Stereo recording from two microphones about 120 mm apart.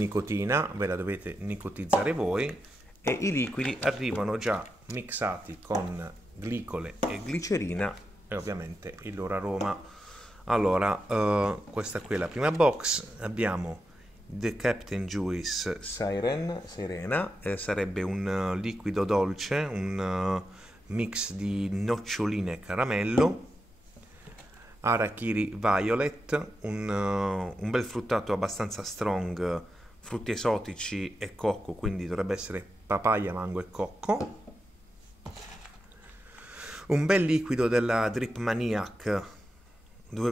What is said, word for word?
nicotina, ve la dovete nicotizzare voi, e i liquidi arrivano già mixati con glicole e glicerina e ovviamente il loro aroma. Allora, uh, questa qui è la prima box. Abbiamo The Captain Juice Siren, Sirena, eh, sarebbe un uh, liquido dolce, un uh, mix di noccioline e caramello. Harakiri Violet, un, uh, un bel fruttato abbastanza strong, frutti esotici e cocco, quindi dovrebbe essere papaya, mango e cocco. Un bel liquido della Drip Maniac,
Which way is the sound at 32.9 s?
20° right (ahead or behind).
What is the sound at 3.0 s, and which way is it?
Speech, 25° left (ahead or behind).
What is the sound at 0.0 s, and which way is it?
Speech, 20° right (ahead or behind).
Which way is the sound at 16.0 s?
30° left (ahead or behind).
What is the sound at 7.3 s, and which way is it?
Speech, 25° left (ahead or behind).